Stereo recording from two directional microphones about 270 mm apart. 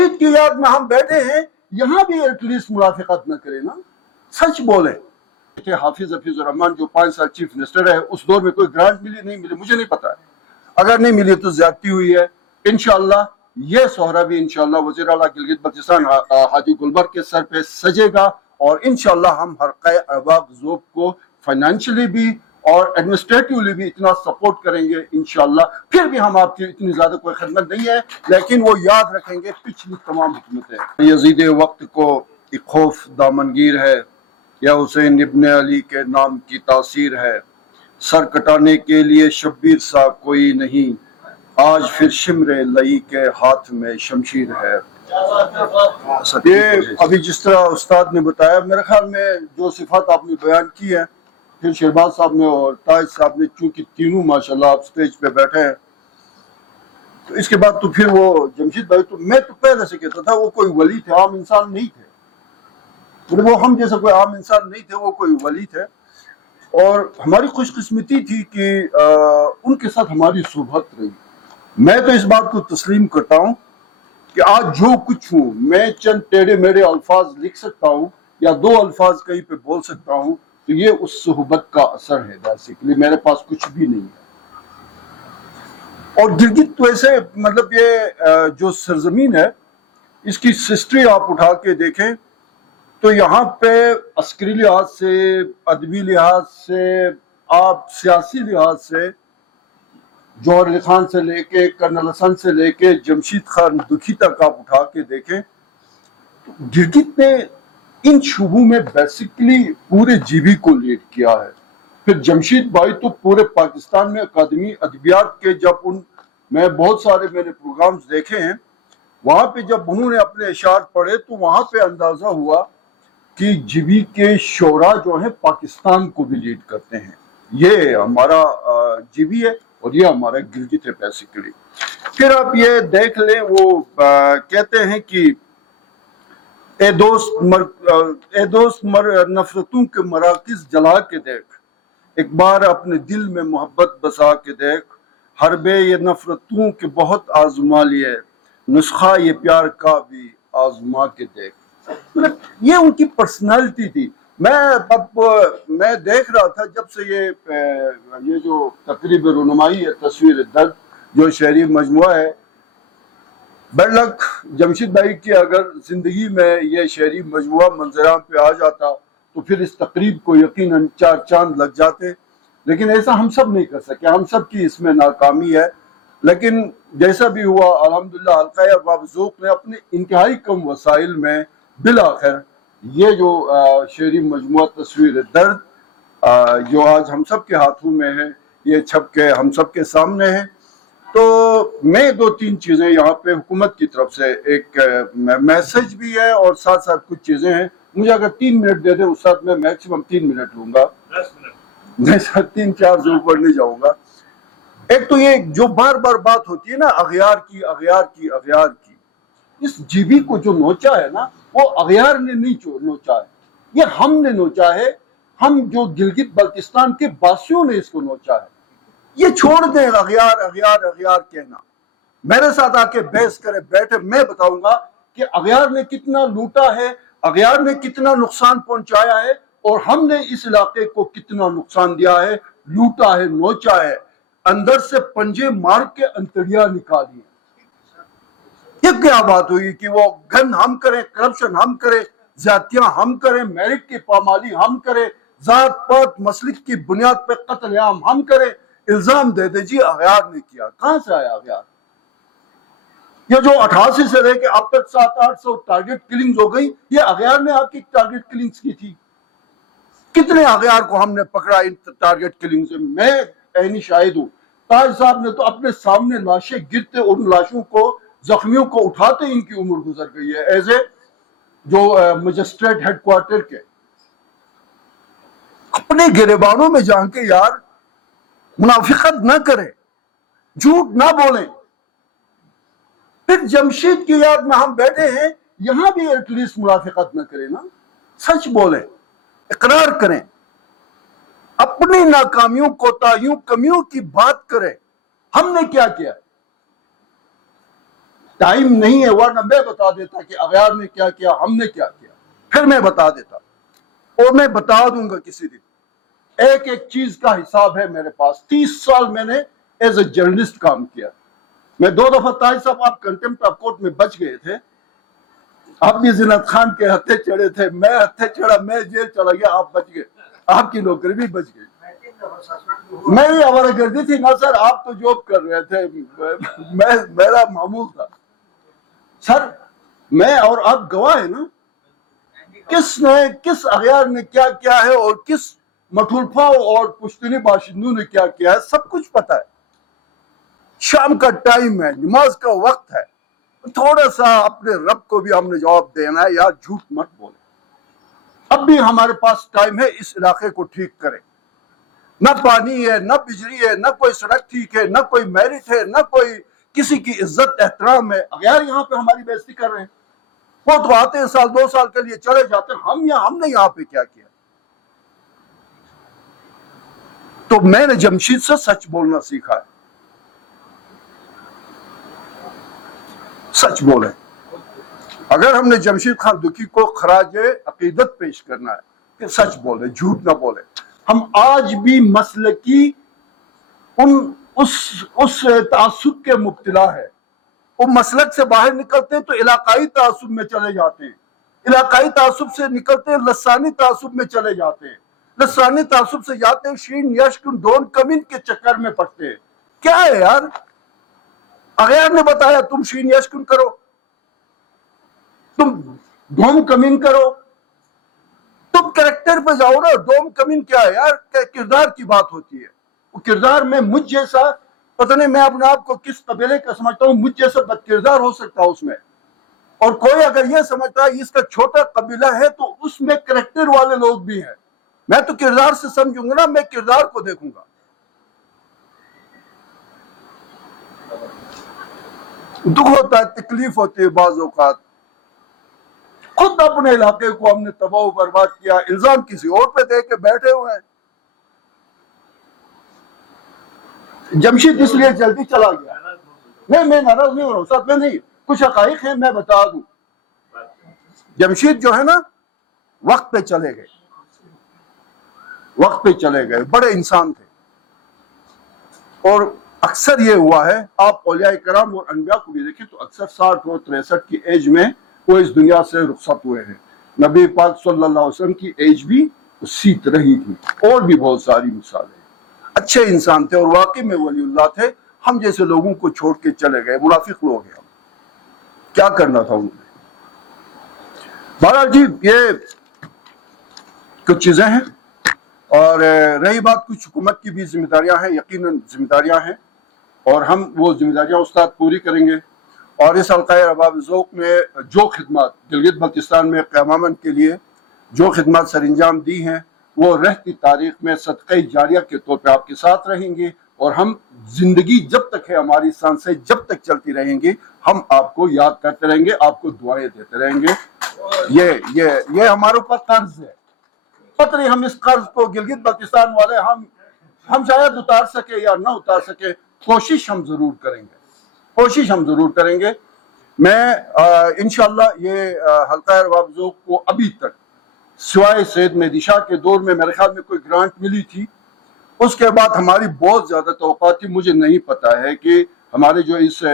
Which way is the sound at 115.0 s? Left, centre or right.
Centre.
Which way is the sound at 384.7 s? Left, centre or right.
Centre.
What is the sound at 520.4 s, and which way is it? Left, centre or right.
Speech, left.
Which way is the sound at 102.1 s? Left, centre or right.
Left.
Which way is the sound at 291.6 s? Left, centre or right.
Centre.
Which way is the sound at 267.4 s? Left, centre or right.
Centre.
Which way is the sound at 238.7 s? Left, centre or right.
Centre.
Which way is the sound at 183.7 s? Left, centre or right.
Centre.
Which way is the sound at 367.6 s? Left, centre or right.
Centre.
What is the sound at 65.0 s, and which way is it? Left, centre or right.
Speech, centre.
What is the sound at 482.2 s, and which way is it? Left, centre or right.
Speech, centre.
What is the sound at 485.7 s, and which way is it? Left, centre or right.
A man's voice, centre.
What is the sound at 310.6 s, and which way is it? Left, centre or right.
Speech, centre.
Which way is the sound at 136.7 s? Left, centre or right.
Centre.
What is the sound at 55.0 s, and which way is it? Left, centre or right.
Speech, centre.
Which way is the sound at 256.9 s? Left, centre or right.
Centre.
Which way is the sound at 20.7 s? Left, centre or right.
Left.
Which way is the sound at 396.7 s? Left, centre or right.
Centre.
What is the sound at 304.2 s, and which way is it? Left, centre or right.
A man's voice, centre.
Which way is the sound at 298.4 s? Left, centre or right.
Centre.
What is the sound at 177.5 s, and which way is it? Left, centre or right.
A man's voice, left.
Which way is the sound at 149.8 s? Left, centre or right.
Left.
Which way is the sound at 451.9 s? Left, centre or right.
Centre.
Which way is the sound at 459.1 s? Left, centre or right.
Centre.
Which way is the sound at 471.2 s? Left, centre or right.
Left.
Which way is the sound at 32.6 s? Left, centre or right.
Left.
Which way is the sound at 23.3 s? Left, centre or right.
Centre.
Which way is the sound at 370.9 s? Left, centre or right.
Centre.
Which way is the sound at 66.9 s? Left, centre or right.
Centre.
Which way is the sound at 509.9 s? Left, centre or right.
Centre.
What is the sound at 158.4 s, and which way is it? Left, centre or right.
A man's voice, left.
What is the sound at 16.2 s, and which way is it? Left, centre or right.
Speech, left.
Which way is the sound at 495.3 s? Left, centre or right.
Left.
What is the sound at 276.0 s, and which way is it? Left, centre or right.
Speech, centre.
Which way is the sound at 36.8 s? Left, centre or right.
Centre.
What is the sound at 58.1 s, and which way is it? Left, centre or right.
A man's voice, left.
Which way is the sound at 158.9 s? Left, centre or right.
Centre.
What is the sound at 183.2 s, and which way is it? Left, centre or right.
A man's voice, left.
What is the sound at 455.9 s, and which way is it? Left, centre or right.
A man's voice, centre.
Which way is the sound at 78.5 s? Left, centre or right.
Left.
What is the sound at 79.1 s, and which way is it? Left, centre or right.
A man's voice, centre.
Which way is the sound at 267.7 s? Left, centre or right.
Centre.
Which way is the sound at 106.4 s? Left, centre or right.
Centre.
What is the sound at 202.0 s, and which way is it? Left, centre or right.
Speech, centre.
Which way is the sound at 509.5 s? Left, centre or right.
Left.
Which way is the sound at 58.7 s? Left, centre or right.
Centre.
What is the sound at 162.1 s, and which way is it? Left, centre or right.
Speech, centre.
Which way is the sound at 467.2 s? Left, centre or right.
Centre.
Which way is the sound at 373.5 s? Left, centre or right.
Centre.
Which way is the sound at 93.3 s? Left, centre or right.
Centre.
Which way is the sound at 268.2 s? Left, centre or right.
Centre.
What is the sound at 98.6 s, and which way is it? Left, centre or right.
Speech, left.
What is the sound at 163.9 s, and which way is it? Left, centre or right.
A man's voice, centre.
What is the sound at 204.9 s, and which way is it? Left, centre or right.
Speech, centre.